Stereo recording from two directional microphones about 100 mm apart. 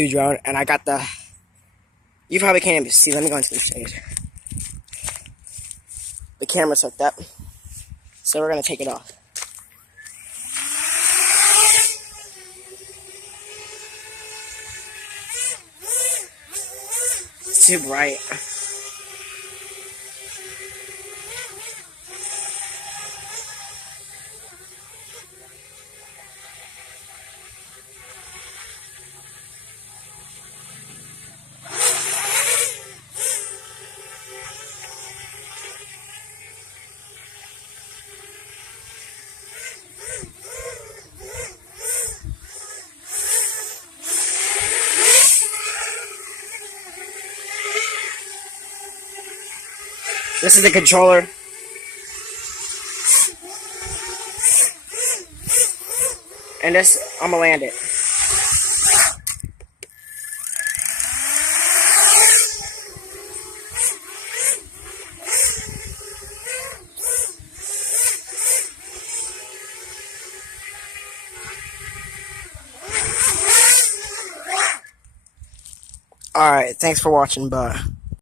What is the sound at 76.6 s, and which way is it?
Speech, 20° right (ahead or behind).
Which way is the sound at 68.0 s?
Centre (ahead or behind).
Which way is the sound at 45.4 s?
25° right (ahead or behind).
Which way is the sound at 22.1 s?
80° right.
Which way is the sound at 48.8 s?
25° right (ahead or behind).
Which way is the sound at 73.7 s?
35° right (ahead or behind).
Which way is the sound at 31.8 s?
Centre (ahead or behind).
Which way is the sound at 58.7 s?
25° right (ahead or behind).